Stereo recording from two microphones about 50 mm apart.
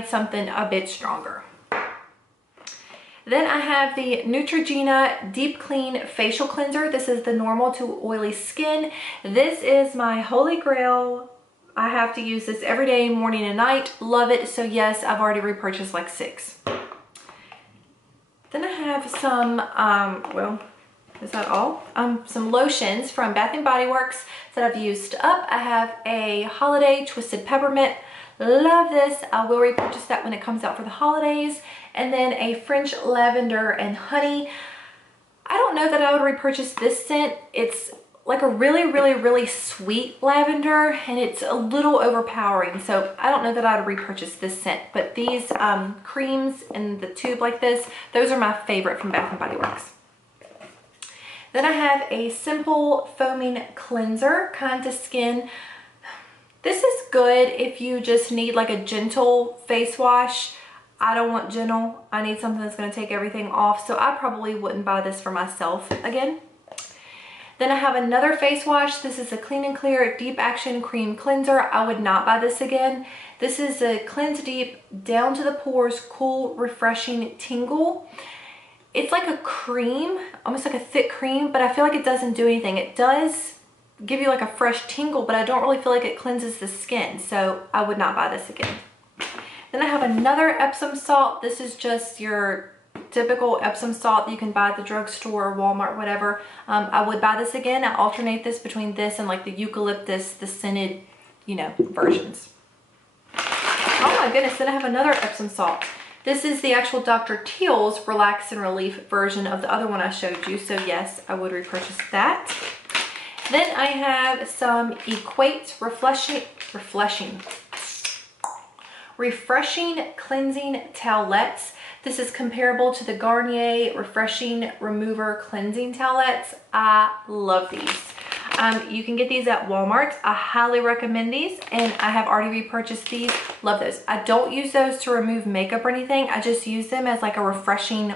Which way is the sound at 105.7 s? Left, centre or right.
Right.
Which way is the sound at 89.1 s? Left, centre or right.
Centre.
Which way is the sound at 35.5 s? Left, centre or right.
Centre.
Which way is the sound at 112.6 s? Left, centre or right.
Centre.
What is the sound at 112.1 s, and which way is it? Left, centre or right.
A woman's voice, centre.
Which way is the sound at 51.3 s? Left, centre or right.
Centre.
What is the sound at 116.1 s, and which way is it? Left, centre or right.
Speech, right.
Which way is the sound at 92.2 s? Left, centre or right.
Centre.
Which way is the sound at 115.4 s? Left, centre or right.
Centre.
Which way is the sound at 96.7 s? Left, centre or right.
Centre.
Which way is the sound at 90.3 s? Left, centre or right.
Centre.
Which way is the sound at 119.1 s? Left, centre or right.
Centre.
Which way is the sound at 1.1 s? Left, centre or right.
Right.